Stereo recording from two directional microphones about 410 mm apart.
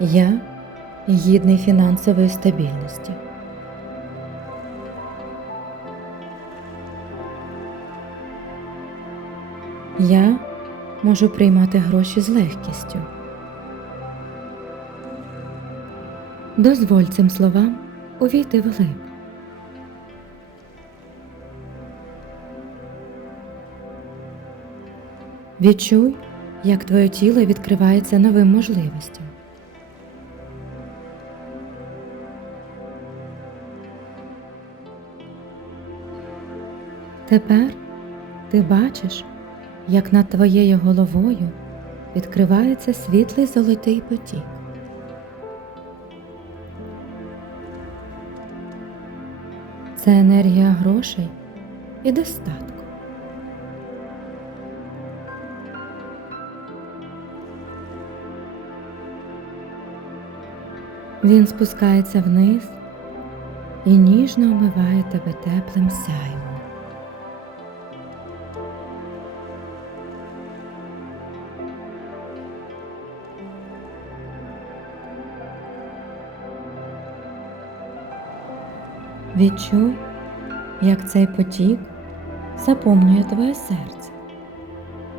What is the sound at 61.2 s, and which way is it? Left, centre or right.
Speech, right.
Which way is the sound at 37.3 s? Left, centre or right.
Right.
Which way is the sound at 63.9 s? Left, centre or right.
Right.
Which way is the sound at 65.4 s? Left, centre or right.
Right.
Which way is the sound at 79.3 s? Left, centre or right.
Centre.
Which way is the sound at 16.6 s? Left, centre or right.
Right.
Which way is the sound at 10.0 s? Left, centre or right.
Centre.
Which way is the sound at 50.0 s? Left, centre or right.
Centre.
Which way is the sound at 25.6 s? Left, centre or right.
Centre.